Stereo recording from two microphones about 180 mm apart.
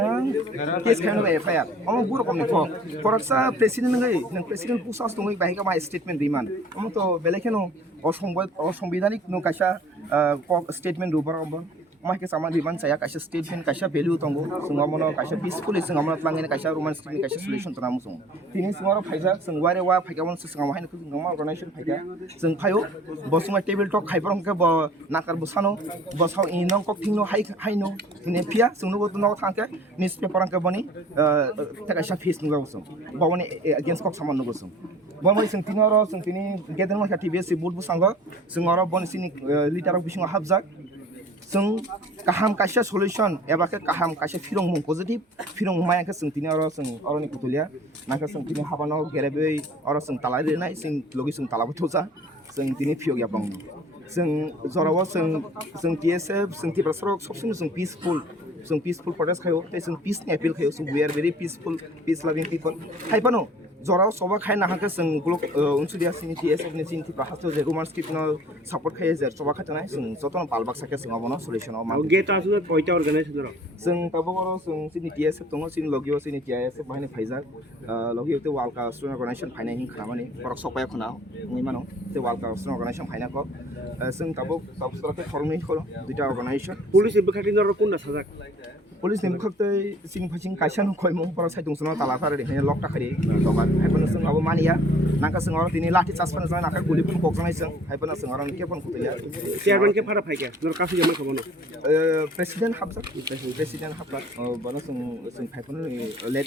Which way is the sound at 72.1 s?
90° right.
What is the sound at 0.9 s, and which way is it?
Speech, 15° right (ahead or behind).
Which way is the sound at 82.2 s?
15° right (ahead or behind).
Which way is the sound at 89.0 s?
15° right (ahead or behind).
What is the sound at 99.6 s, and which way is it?
Speech, 75° right (ahead or behind).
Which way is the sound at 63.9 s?
15° right (ahead or behind).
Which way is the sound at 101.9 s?
15° right (ahead or behind).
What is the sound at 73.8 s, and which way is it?
Speech, 15° right (ahead or behind).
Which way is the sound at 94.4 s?
15° right (ahead or behind).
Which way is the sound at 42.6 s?
15° right (ahead or behind).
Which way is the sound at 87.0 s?
80° right.